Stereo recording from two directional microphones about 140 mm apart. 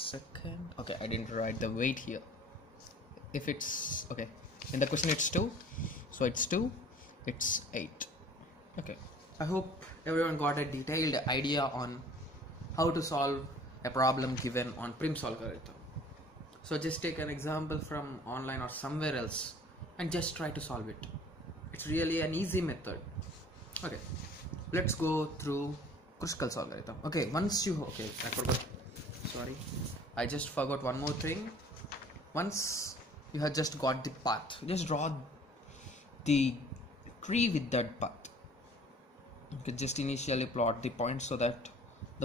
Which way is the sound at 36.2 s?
50° left (ahead or behind).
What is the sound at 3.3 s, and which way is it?
Speech, 70° left (ahead or behind).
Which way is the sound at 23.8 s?
15° left (ahead or behind).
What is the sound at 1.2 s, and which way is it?
Speech, 60° left (ahead or behind).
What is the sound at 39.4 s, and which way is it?
Speech, 55° left (ahead or behind).